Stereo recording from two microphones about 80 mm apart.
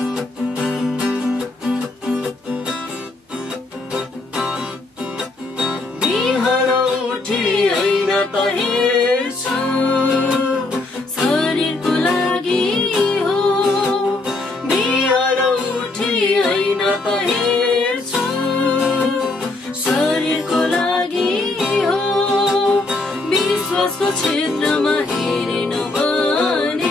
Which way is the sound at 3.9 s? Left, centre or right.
Centre.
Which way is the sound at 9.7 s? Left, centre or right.
Centre.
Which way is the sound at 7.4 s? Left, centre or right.
Centre.